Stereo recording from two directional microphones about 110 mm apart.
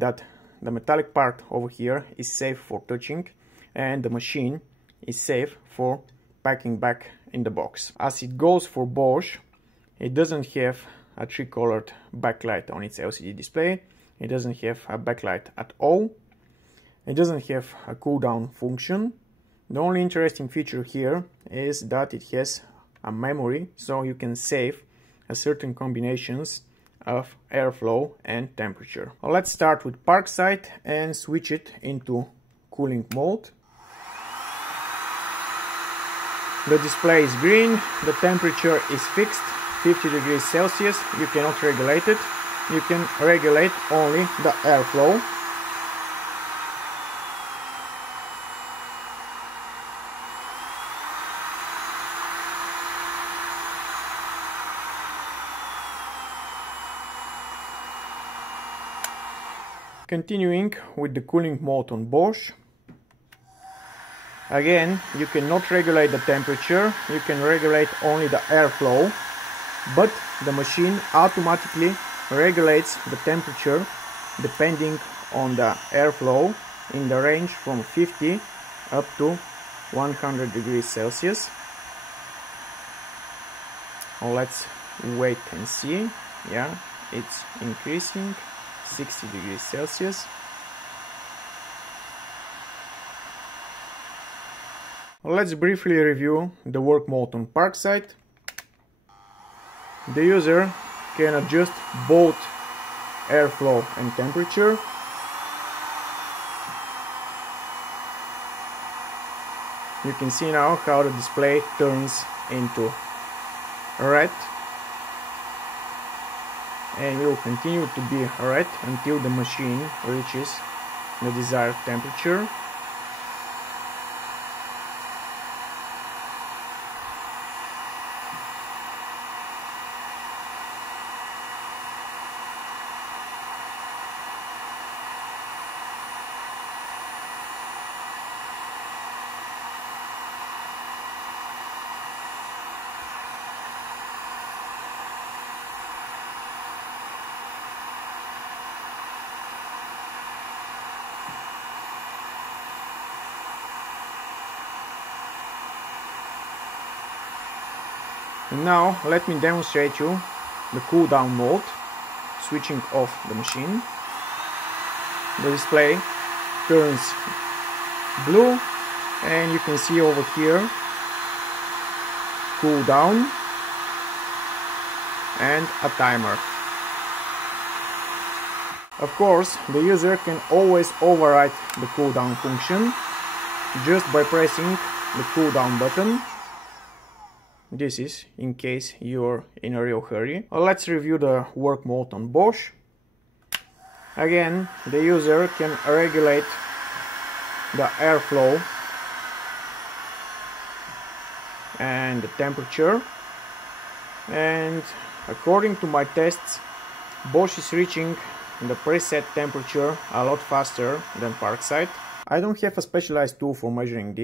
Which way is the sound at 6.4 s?
30° right (ahead or behind).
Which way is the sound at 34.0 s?
15° right (ahead or behind).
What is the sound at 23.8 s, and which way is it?
Speech, 20° right (ahead or behind).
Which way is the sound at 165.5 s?
15° right (ahead or behind).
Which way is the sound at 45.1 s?
15° right (ahead or behind).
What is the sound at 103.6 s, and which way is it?
Speech, 25° right (ahead or behind).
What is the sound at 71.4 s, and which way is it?
Speech, 25° right (ahead or behind).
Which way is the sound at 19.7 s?
20° right (ahead or behind).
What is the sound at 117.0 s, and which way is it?
Speech, 20° right (ahead or behind).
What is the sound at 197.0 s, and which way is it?
Hair dryer, 25° right (ahead or behind).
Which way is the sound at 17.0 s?
30° right (ahead or behind).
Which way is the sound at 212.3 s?
25° right (ahead or behind).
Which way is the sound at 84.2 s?
30° right (ahead or behind).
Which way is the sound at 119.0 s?
10° right (ahead or behind).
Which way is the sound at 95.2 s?
5° right (ahead or behind).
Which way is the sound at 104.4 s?
45° right (ahead or behind).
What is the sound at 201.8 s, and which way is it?
Speech, 10° right (ahead or behind).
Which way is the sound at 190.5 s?
10° right (ahead or behind).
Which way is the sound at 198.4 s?
30° right (ahead or behind).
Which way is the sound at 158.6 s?
10° right (ahead or behind).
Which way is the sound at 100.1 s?
10° right (ahead or behind).